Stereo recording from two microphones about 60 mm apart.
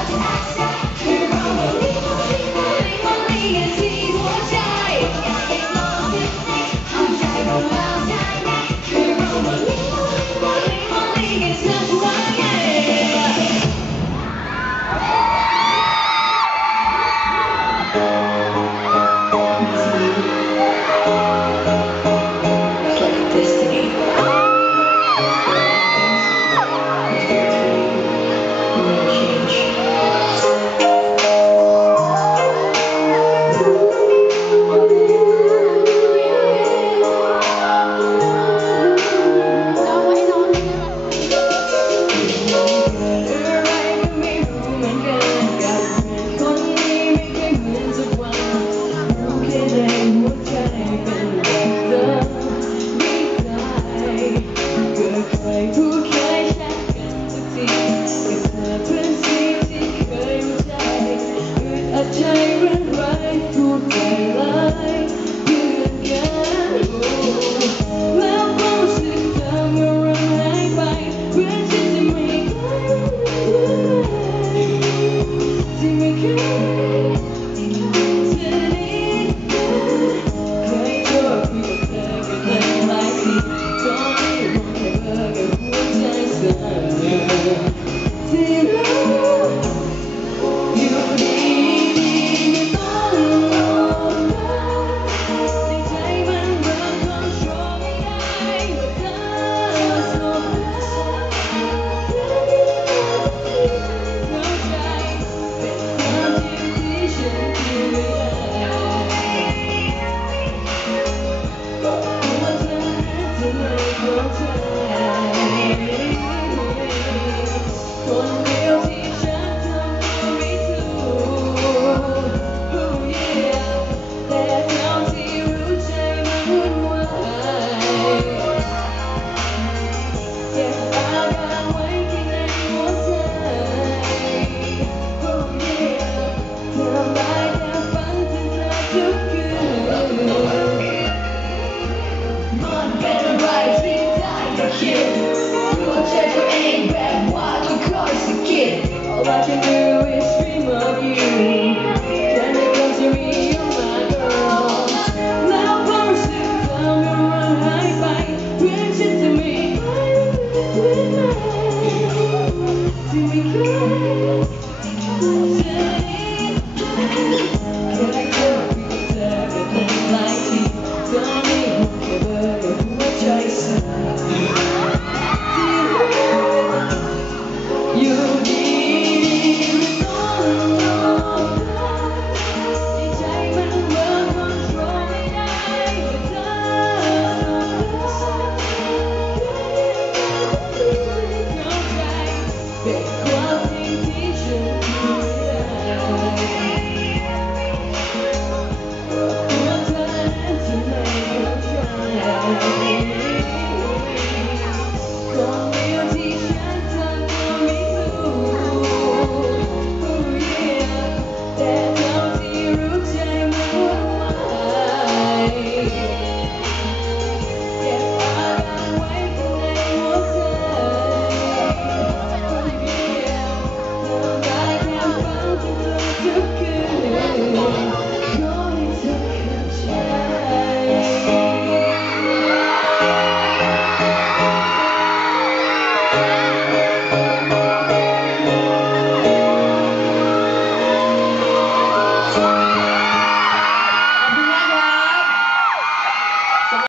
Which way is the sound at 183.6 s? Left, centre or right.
Centre.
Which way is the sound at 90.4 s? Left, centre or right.
Centre.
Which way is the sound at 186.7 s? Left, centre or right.
Centre.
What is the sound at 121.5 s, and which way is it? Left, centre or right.
Music, centre.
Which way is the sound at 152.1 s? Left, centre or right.
Centre.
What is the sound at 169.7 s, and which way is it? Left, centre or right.
Music, centre.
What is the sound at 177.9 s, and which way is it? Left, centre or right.
Music, centre.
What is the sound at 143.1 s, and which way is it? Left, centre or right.
Music, centre.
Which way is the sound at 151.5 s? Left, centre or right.
Centre.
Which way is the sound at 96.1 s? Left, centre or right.
Centre.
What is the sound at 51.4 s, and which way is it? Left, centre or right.
Music, centre.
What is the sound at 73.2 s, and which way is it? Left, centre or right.
Music, centre.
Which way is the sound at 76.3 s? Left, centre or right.
Centre.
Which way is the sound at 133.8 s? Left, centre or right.
Centre.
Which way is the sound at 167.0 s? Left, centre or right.
Centre.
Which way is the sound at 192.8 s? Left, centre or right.
Centre.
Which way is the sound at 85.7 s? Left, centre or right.
Centre.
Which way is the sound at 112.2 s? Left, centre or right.
Centre.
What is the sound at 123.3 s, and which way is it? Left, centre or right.
Music, centre.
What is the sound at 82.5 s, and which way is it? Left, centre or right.
Music, centre.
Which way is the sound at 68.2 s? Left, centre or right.
Centre.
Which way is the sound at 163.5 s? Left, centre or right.
Centre.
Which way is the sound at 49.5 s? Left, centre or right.
Centre.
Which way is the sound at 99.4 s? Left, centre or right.
Centre.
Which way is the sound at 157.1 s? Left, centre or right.
Centre.